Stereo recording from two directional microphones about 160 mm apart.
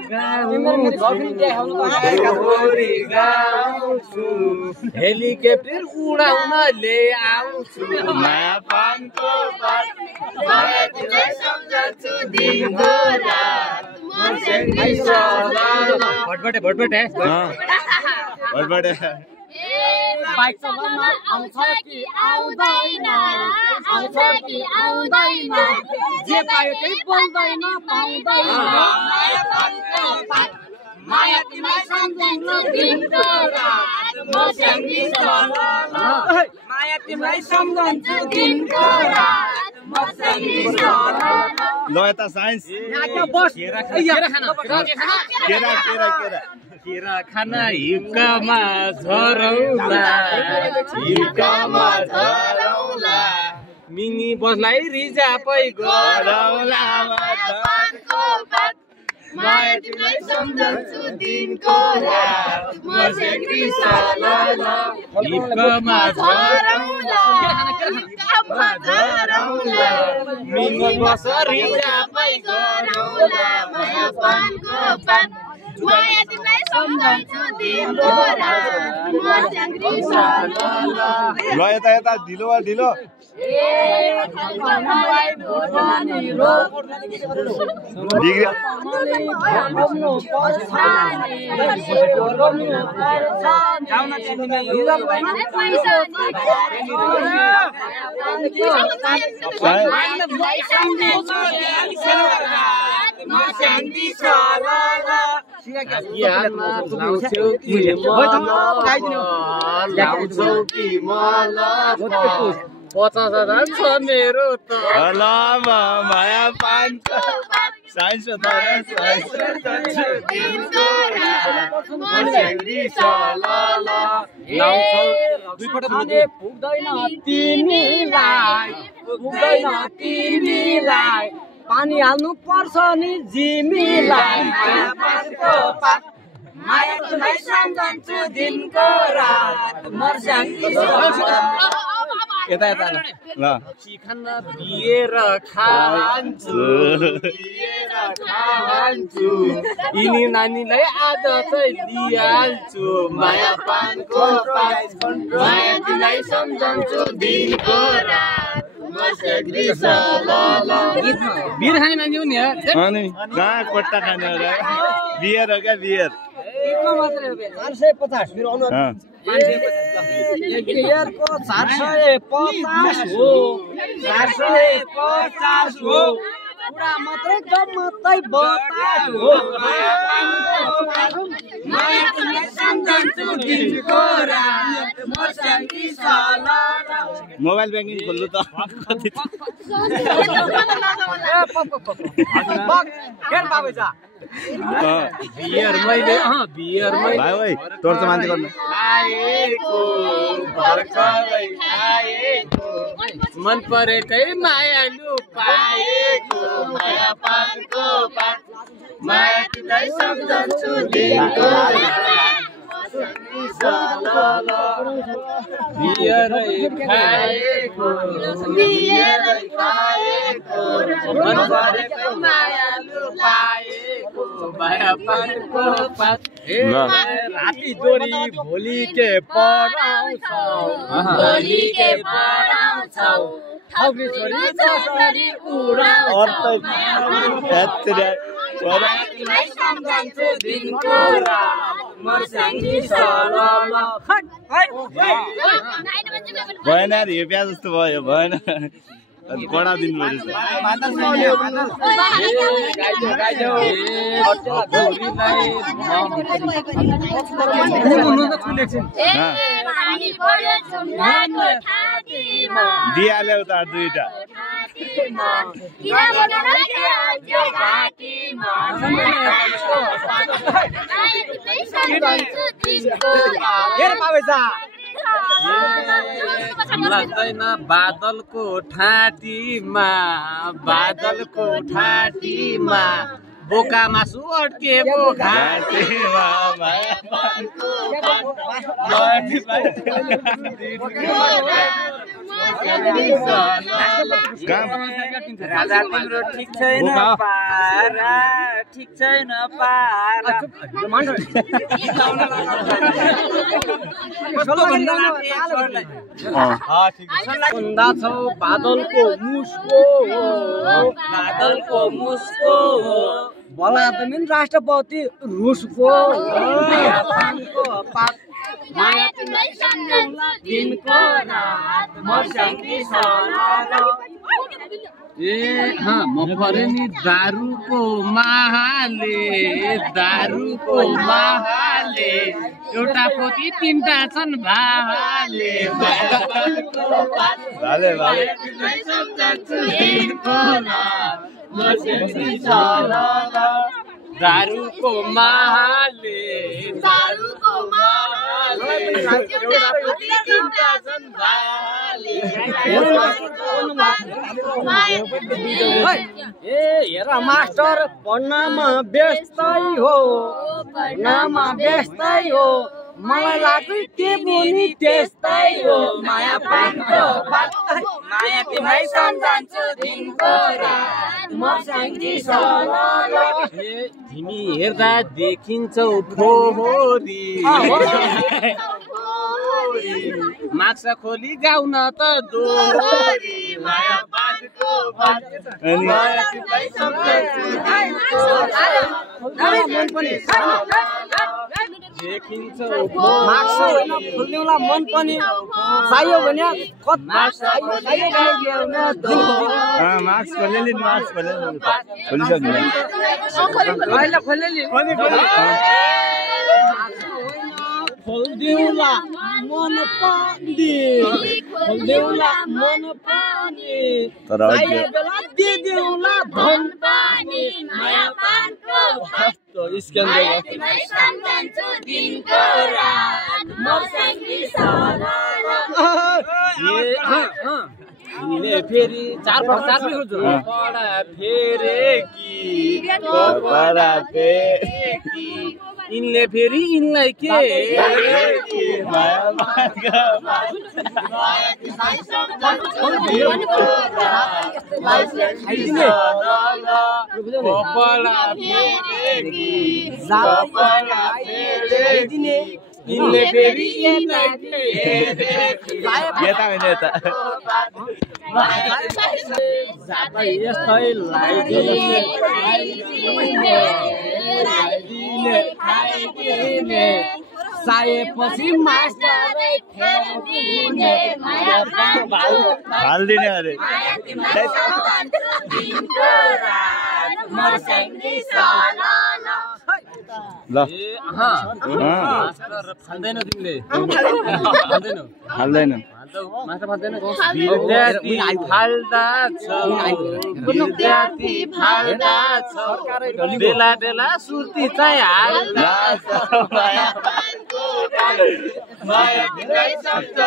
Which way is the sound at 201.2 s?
35° left (ahead or behind).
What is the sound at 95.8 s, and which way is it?
Speech, 10° left (ahead or behind).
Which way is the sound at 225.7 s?
35° left (ahead or behind).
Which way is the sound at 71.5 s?
15° left (ahead or behind).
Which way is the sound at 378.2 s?
35° left (ahead or behind).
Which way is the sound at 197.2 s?
40° left (ahead or behind).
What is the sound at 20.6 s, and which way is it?
A child's voice, 25° left (ahead or behind).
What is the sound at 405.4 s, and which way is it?
Crowd, 20° left (ahead or behind).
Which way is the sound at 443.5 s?
30° left (ahead or behind).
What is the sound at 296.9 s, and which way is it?
Speech, 35° left (ahead or behind).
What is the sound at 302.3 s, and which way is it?
Speech, 40° left (ahead or behind).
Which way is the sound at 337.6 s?
20° left (ahead or behind).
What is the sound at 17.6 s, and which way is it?
Snicker, 10° left (ahead or behind).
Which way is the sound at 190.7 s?
15° left (ahead or behind).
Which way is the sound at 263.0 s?
50° left (ahead or behind).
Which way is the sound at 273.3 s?
Centre (ahead or behind).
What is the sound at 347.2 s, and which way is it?
Child singing, 10° left (ahead or behind).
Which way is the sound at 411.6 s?
40° left (ahead or behind).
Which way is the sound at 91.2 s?
25° left (ahead or behind).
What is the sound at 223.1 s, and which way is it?
Child singing, 15° left (ahead or behind).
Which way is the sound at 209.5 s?
10° left (ahead or behind).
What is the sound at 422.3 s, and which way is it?
Speech, 35° left (ahead or behind).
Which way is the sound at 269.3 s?
30° left (ahead or behind).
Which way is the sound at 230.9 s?
25° left (ahead or behind).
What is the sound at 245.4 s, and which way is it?
Speech, 30° left (ahead or behind).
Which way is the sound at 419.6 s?
40° left (ahead or behind).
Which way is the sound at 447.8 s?
35° left (ahead or behind).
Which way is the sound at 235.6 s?
25° left (ahead or behind).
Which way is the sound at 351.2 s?
40° left (ahead or behind).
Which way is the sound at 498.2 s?
35° left (ahead or behind).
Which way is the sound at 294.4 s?
80° left.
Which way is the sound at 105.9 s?
30° left (ahead or behind).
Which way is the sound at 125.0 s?
10° left (ahead or behind).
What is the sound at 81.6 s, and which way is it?
Speech, 55° left (ahead or behind).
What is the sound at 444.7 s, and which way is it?
Speech, 5° right (ahead or behind).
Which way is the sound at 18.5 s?
60° left (ahead or behind).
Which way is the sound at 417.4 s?
35° left (ahead or behind).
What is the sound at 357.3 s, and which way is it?
Speech, 10° right (ahead or behind).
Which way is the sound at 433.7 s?
50° left (ahead or behind).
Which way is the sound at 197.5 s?
25° left (ahead or behind).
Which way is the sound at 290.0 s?
55° left (ahead or behind).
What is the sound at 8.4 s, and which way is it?
Speech, 55° left (ahead or behind).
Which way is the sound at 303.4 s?
55° left (ahead or behind).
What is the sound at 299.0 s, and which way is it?
Speech, 30° left (ahead or behind).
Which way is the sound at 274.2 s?
10° right (ahead or behind).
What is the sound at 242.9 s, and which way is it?
Speech, 10° left (ahead or behind).